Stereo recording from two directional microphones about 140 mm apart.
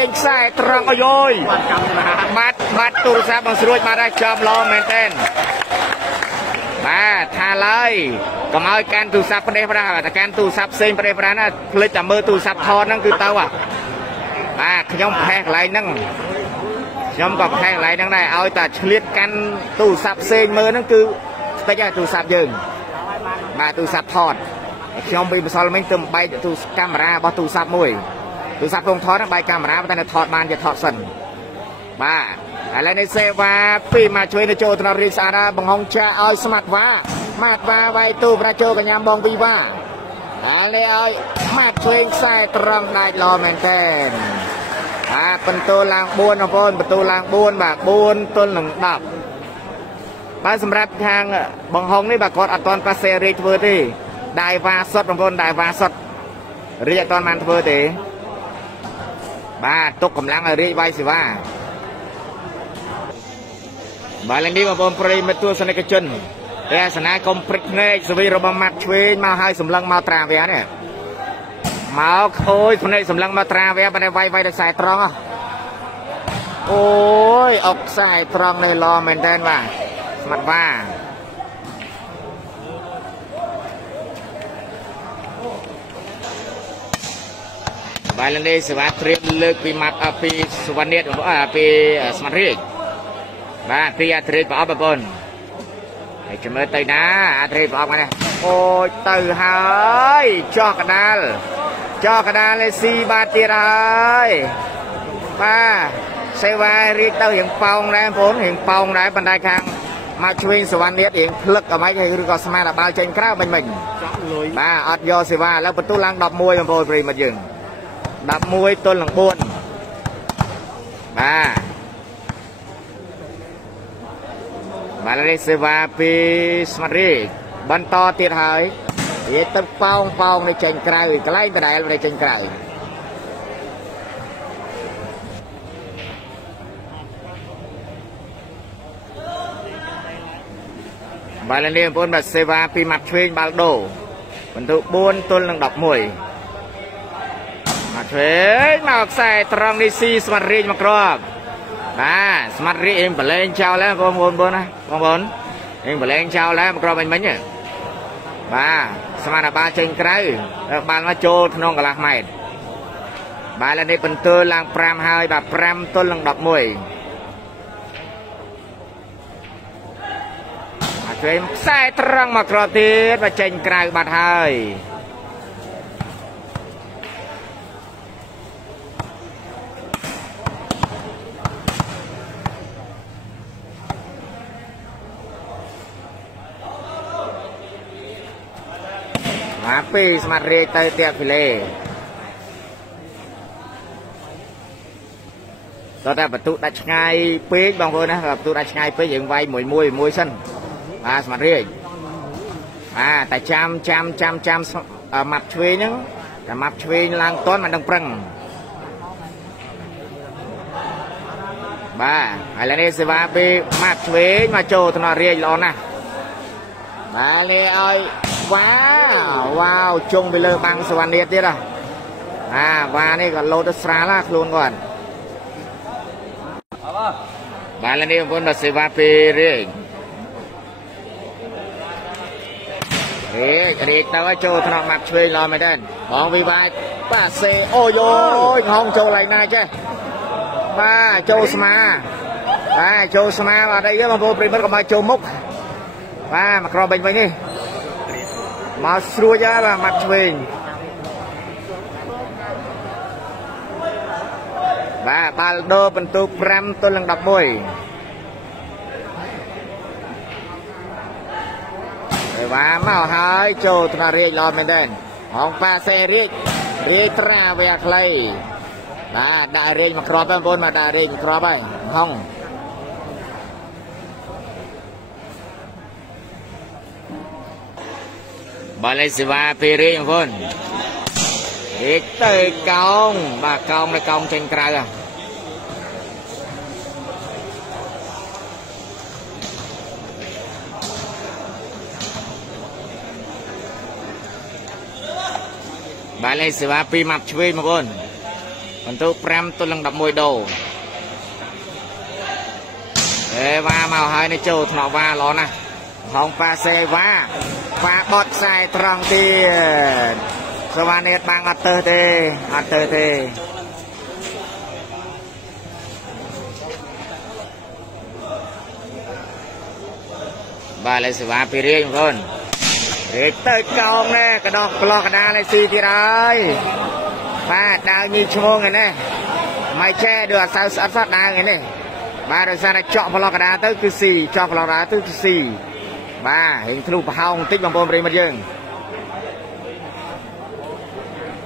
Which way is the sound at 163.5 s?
15° left (ahead or behind).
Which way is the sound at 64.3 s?
5° left (ahead or behind).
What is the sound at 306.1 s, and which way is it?
Speech, 20° left (ahead or behind).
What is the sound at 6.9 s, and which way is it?
Speech, centre (ahead or behind).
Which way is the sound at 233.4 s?
25° left (ahead or behind).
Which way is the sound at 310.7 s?
20° left (ahead or behind).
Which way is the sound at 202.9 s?
20° left (ahead or behind).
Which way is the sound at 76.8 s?
35° left (ahead or behind).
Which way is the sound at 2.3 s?
5° left (ahead or behind).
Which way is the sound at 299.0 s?
5° left (ahead or behind).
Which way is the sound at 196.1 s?
15° left (ahead or behind).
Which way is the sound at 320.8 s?
Centre (ahead or behind).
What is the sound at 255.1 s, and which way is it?
Speech, 20° left (ahead or behind).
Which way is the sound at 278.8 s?
Centre (ahead or behind).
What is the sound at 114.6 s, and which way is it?
Speech, 25° left (ahead or behind).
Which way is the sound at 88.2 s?
10° right (ahead or behind).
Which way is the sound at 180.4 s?
20° left (ahead or behind).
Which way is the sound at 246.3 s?
15° left (ahead or behind).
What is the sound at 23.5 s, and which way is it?
Speech, 20° left (ahead or behind).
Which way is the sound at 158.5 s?
10° left (ahead or behind).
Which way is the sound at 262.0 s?
25° left (ahead or behind).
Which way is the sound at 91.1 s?
Centre (ahead or behind).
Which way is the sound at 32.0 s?
20° left (ahead or behind).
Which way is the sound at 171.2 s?
10° left (ahead or behind).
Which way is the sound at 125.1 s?
15° left (ahead or behind).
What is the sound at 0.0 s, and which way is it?
Speech, 25° left (ahead or behind).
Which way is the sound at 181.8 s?
25° left (ahead or behind).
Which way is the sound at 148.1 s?
Centre (ahead or behind).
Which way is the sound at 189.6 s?
20° left (ahead or behind).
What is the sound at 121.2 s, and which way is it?
Speech, 5° left (ahead or behind).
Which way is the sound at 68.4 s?
15° left (ahead or behind).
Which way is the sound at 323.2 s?
15° left (ahead or behind).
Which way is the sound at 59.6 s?
20° left (ahead or behind).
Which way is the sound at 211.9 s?
20° left (ahead or behind).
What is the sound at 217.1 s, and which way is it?
Speech, 30° left (ahead or behind).